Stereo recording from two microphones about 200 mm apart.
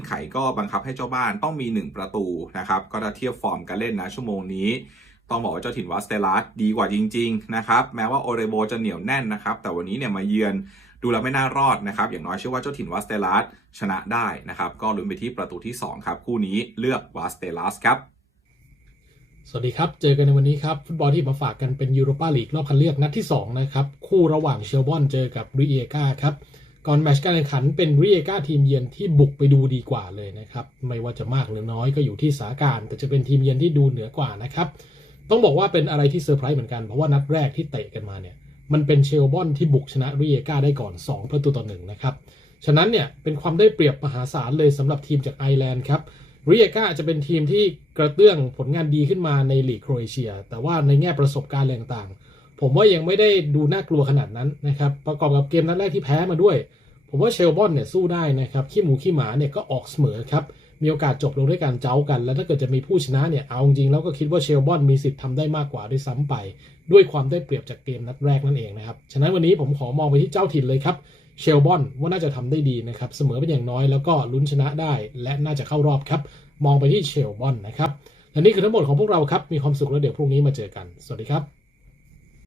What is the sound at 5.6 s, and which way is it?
Speech, 15° left (ahead or behind).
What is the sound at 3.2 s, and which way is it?
Speech, 15° left (ahead or behind).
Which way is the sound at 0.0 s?
Centre (ahead or behind).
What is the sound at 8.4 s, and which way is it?
Speech, 15° left (ahead or behind).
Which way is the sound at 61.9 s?
20° right (ahead or behind).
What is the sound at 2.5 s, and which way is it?
Speech, centre (ahead or behind).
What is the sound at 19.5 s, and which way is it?
Speech, 25° right (ahead or behind).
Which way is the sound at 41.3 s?
20° right (ahead or behind).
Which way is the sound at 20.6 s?
20° right (ahead or behind).